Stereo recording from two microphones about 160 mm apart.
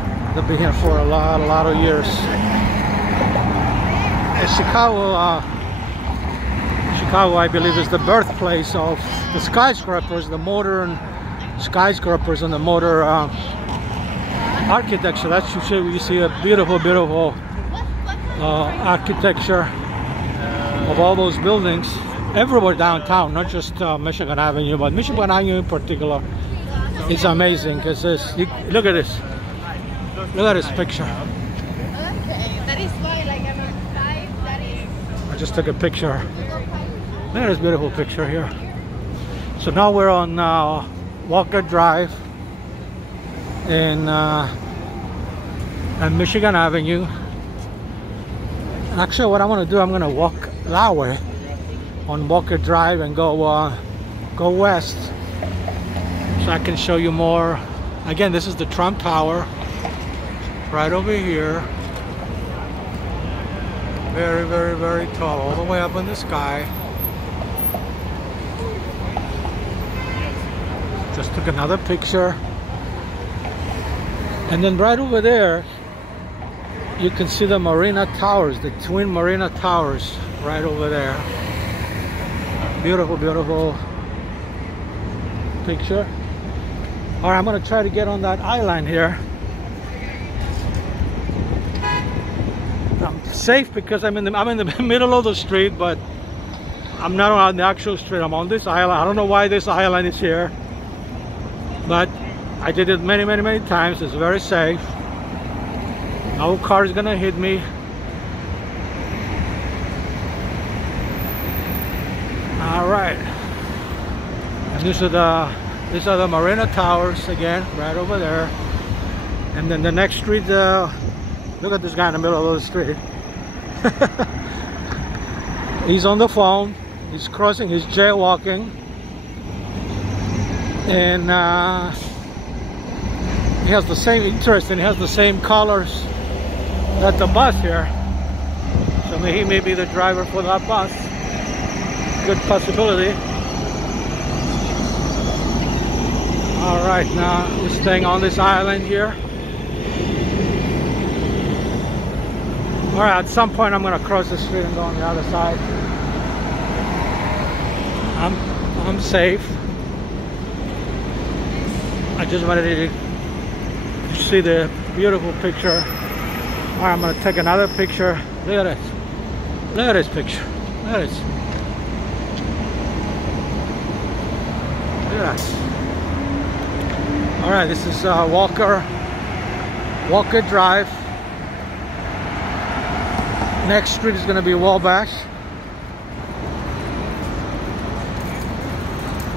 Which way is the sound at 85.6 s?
30° right (ahead or behind).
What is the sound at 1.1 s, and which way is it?
Speech, 30° right (ahead or behind).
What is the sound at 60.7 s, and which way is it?
Speech, centre (ahead or behind).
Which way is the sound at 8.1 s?
20° right (ahead or behind).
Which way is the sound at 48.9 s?
30° right (ahead or behind).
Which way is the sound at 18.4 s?
30° right (ahead or behind).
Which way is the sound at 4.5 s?
30° right (ahead or behind).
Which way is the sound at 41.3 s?
20° right (ahead or behind).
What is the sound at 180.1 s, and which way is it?
Speech, 20° right (ahead or behind).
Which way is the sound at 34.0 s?
65° left (ahead or behind).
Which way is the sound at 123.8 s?
15° right (ahead or behind).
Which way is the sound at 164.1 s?
10° right (ahead or behind).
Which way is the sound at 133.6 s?
30° right (ahead or behind).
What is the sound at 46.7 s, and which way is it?
Speech, centre (ahead or behind).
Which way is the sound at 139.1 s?
10° right (ahead or behind).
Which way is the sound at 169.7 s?
5° right (ahead or behind).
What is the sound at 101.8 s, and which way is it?
Vehicle, 5° right (ahead or behind).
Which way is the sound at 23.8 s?
40° right (ahead or behind).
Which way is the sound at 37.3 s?
15° right (ahead or behind).